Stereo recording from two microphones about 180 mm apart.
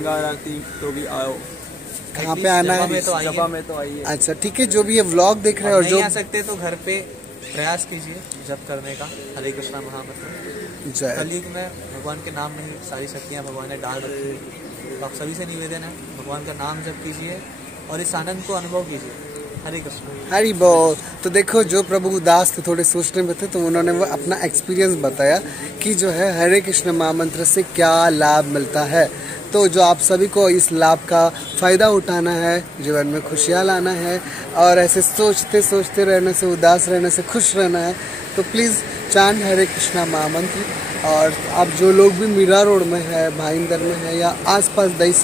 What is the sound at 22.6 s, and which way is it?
Speech, centre (ahead or behind).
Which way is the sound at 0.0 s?
10° left (ahead or behind).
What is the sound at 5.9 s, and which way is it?
Speech, 20° right (ahead or behind).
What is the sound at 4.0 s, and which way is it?
Speech, 10° right (ahead or behind).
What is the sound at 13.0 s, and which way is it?
Speech, 20° right (ahead or behind).